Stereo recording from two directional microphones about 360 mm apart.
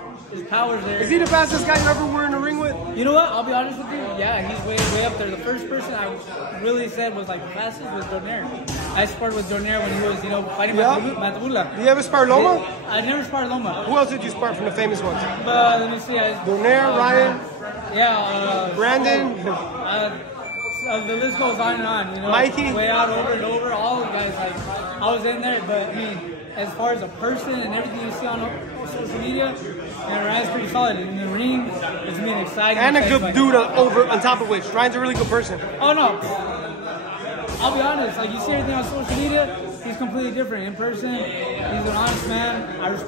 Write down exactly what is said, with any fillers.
His power's there. Is he the fastest guy you ever were in the ring with? You know what? I'll be honest with you. Yeah, he's way, way up there. The first person I really said was like the fastest was Donaire. I sparred with Donaire when he was, you know, fighting yeah. Matabula. Did you ever spar Loma? Yeah, I never sparred Loma. Who else did you spar from the famous ones? Uh, let me see. I, Donaire, uh, Ryan. Yeah. Uh, Brandon. Uh, uh, the list goes on and on. You know, Mikey. Way out over and over. All the guys. Like I was in there, but I mean, as far as a person and everything you see on social media, and Ryan's pretty solid in the ring. It's been exciting. And a good fight. dude on, over on top of which. Ryan's a really good person. Oh no. I'll be honest, like you see everything on social media, he's completely different. In person, he's an honest man. I respect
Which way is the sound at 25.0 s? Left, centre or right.
Centre.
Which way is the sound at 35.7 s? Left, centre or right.
Centre.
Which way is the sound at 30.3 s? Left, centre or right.
Centre.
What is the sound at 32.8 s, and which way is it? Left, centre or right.
Speech, centre.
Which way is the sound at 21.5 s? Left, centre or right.
Centre.